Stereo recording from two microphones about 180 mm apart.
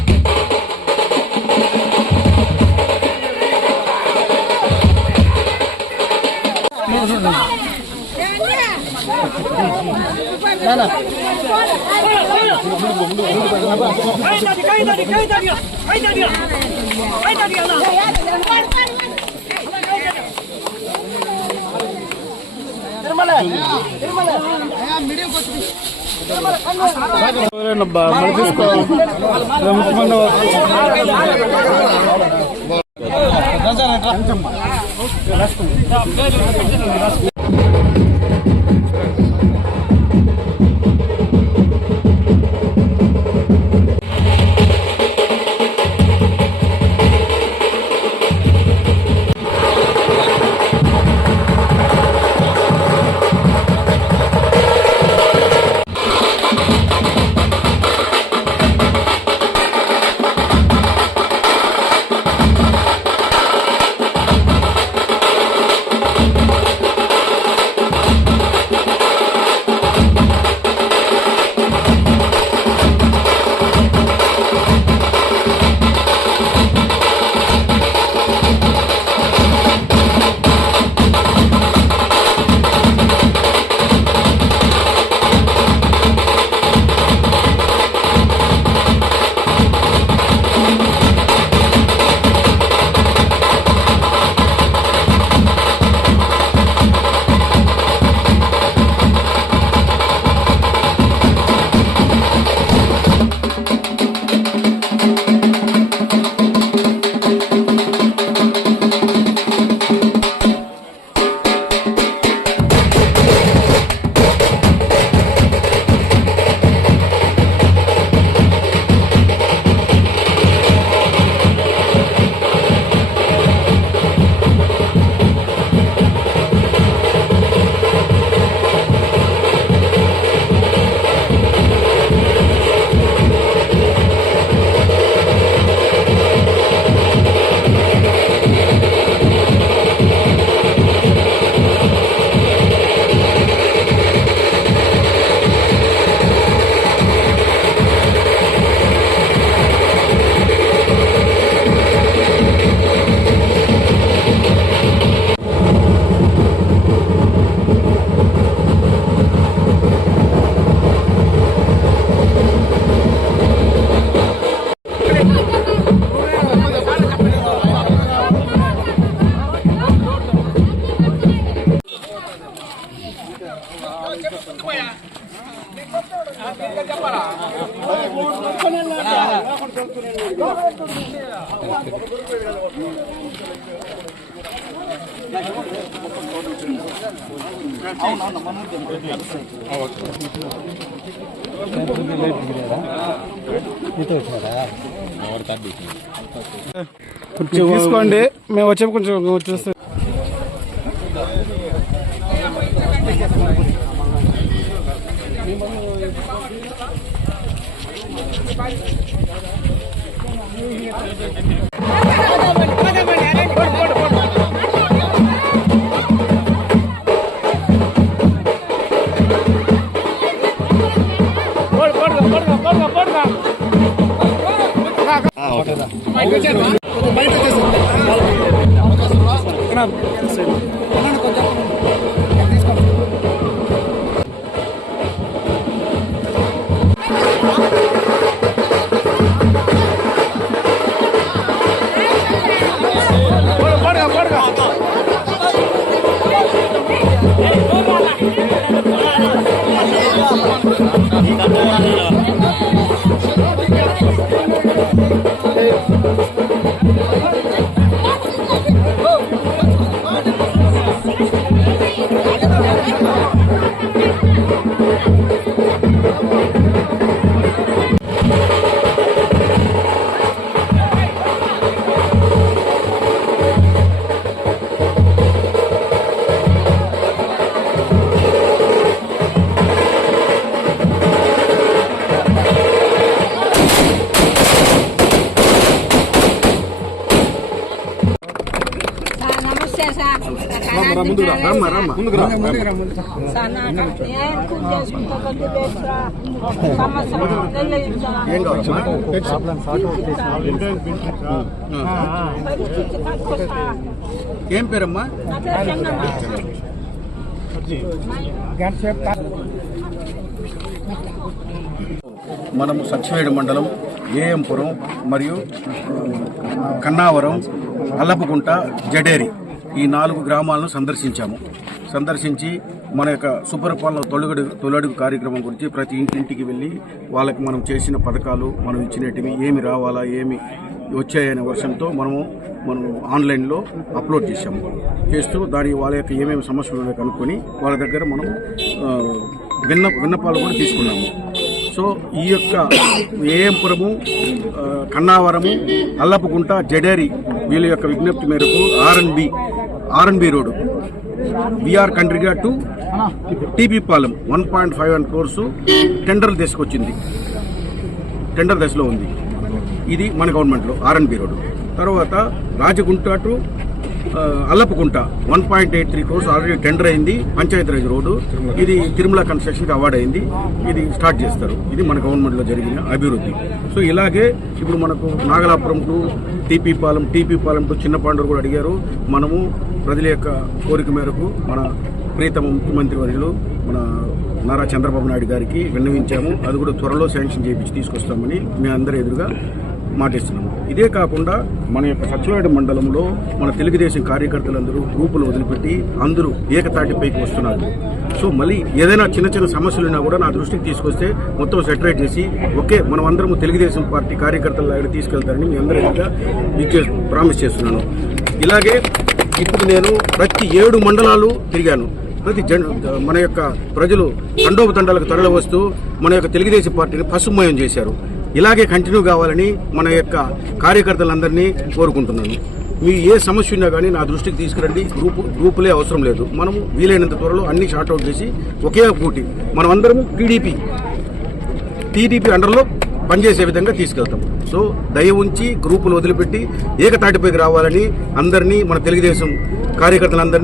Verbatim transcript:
తీసుకోండి, మేము వచ్చే కొంచెం వచ్చేస్తాం. ఏం పేరమ్మా? మనము సత్యవేడు మండలం ఏఎంపురం మరియు కన్నావరం అల్లపుకుంట జడేరి ఈ నాలుగు గ్రామాలను సందర్శించాము. సందర్శించి మన యొక్క సుపరిపాలన తొలగడు తొలడుగు కార్యక్రమం గురించి ప్రతి ఇంటింటికి వెళ్ళి వాళ్ళకి మనం చేసిన పథకాలు, మనం ఇచ్చినటివి ఏమి రావాలా, ఏమి వచ్చాయనే వర్షంతో మనము మనం ఆన్లైన్లో అప్లోడ్ చేసాము. చేస్తూ దాని వాళ్ళ యొక్క ఏమేమి సమస్యలు ఉన్నాయో కనుక్కొని వాళ్ళ దగ్గర మనం విన్న విన్నపాలు కూడా తీసుకున్నాము. సో ఈ యొక్క ఏఎంపురము, కన్నావరము, అల్లపుకుంట, జడేరి వీళ్ళ యొక్క విజ్ఞప్తి మేరకు R&B R&B road BR Kandriga to TP Palem one point five one course tender దశకు వచ్చింది, టెండర్ దశలో ఉంది. ఇది మన గవర్నమెంట్లో ఆర్ఎన్బి రోడ్డు. తర్వాత రాజగుంట to అల్లపుకుంట one point eight three crores already tender అయింది, పంచాయతీరాజ్ రోడ్డు. ఇది తిరుమల కన్స్ట్రక్షన్కి అవార్డు అయింది, ఇది స్టార్ట్ చేస్తారు. ఇది మన గవర్నమెంట్లో జరిగిన అభివృద్ధి. సో ఇలాగే ఇప్పుడు మనకు Nagalapuram to TP Palem, TP Palem to చిన్నపాండూరు కూడా అడిగారు. మనము ప్రజల యొక్క కోరిక మేరకు మన ప్రీతమ ముఖ్యమంత్రి వర్యులు మన నారా చంద్రబాబు నాయుడు గారికి విన్నవించాము. అది కూడా త్వరలో శాంక్షన్ చేయించి తీసుకొస్తామని మీ అందరి ఎదురుగా మాటిస్తున్నాము. ఇదే కాకుండా మన యొక్క సత్యవేడు మండలంలో మన తెలుగుదేశం కార్యకర్తలందరూ గ్రూపులు వదిలిపెట్టి అందరూ ఏకతాటిపైకి వస్తున్నారు. సో మళ్ళీ ఏదైనా చిన్న చిన్న సమస్యలున్నా కూడా నా దృష్టికి తీసుకొస్తే మొత్తం సెటరేట్ చేసి ఓకే మనం అందరము తెలుగుదేశం పార్టీ కార్యకర్తల దగ్గర తీసుకెళ్తారని మీ అందరూ ప్రామిస్ చేస్తున్నాను. ఇలాగే ఇప్పుడు నేను ప్రతి ఏడు మండలాలు తిరిగాను. ప్రతి జన్ మన యొక్క ప్రజలు తండోపతండాలకు తరలి వస్తూ మన యొక్క తెలుగుదేశం పార్టీని పసుమయం చేశారు. ఇలాగే కంటిన్యూ కావాలని మన యొక్క కార్యకర్తలందరినీ కోరుకుంటున్నాను. మీ ఏ సమస్య ఉన్నా కానీ నా దృష్టికి తీసుకురండి. గ్రూపు గ్రూపులే అవసరం లేదు. మనము వీలైనంత త్వరలో అన్ని షార్ట్అవుట్ చేసి ఒకే పూటి మనమందరము టీడీపీ టీడీపీ అండర్లో పనిచేసే విధంగా తీసుకెళ్తాం. సో దయ ఉంచి గ్రూపులు వదిలిపెట్టి ఏకతాటిపైకి రావాలని అందరినీ మన తెలుగుదేశం కార్యకర్తలందరినీ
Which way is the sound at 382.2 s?
5° left (ahead or behind).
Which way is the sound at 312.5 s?
Centre (ahead or behind).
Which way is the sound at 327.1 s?
Centre (ahead or behind).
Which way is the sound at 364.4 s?
Centre (ahead or behind).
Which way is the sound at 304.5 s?
Centre (ahead or behind).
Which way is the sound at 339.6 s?
Centre (ahead or behind).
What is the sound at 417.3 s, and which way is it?
Speech, centre (ahead or behind).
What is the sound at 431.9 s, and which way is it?
A man's voice, centre (ahead or behind).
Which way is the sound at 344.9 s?
5° left (ahead or behind).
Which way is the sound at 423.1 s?
5° left (ahead or behind).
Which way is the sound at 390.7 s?
Centre (ahead or behind).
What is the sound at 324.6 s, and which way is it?
Speech, 5° left (ahead or behind).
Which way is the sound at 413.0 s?
Centre (ahead or behind).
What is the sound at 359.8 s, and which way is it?
A man's voice, centre (ahead or behind).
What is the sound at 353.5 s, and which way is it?
A man's voice, centre (ahead or behind).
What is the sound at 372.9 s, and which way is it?
A man's voice, centre (ahead or behind).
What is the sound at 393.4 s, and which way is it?
A man's voice, centre (ahead or behind).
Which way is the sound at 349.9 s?
Centre (ahead or behind).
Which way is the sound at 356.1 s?
Centre (ahead or behind).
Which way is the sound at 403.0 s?
5° left (ahead or behind).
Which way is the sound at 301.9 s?
15° right (ahead or behind).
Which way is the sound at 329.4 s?
Centre (ahead or behind).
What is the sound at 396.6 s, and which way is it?
Speech, 5° left (ahead or behind).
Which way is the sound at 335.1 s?
Centre (ahead or behind).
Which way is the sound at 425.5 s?
5° left (ahead or behind).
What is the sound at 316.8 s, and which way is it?
A man's voice, centre (ahead or behind).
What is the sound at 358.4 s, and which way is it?
A man's voice, centre (ahead or behind).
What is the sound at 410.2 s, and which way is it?
Speech, 5° left (ahead or behind).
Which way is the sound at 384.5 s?
Centre (ahead or behind).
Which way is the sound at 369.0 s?
Centre (ahead or behind).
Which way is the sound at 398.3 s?
5° left (ahead or behind).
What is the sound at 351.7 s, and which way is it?
A man's voice, centre (ahead or behind).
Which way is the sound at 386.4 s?
Centre (ahead or behind).